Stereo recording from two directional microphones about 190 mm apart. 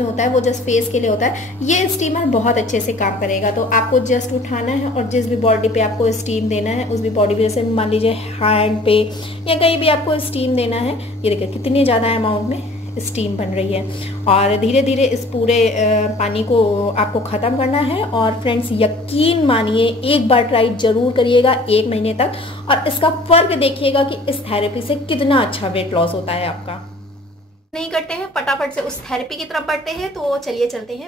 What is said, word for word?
होता है वो जस्ट फेस के लिए होता है, ये स्टीमर बहुत अच्छे से काम करेगा। तो आपको जस्ट उठाना है और जिस भी बॉडी पे आपको स्टीम देना है उस भी बॉडी पे, जैसे मान लीजिए हैंड पे या कहीं भी आपको स्टीम देना है, ये देखिए कितनी ज़्यादा अमाउंट में स्टीम बन रही है। और धीरे धीरे इस पूरे पानी को आपको ख़त्म करना है। और फ्रेंड्स यकीन मानिए एक बार ट्राई जरूर करिएगा एक महीने तक, और इसका फ़र्क देखिएगा कि इस थेरेपी से कितना अच्छा वेट लॉस होता है आपका। नहीं करते हैं, फटाफट से उस थेरेपी की तरफ बढ़ते हैं। तो चलिए चलते हैं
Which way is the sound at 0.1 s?
40° left (ahead or behind).